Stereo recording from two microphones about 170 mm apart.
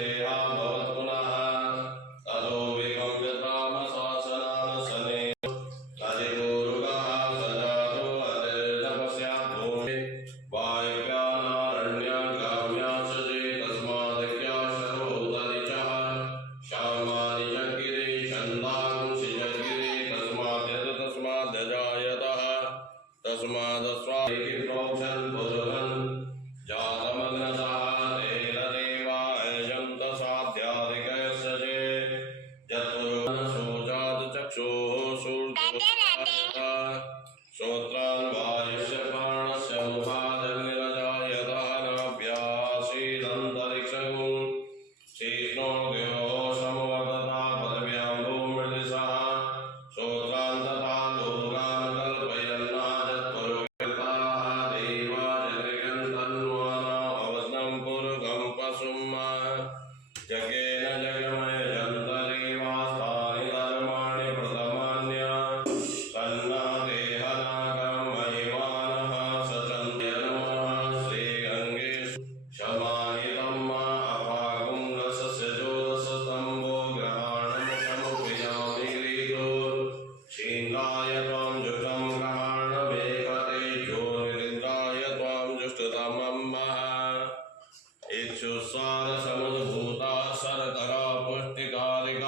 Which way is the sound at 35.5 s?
55° right (ahead or behind).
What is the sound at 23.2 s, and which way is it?
Mantra, 75° left (ahead or behind).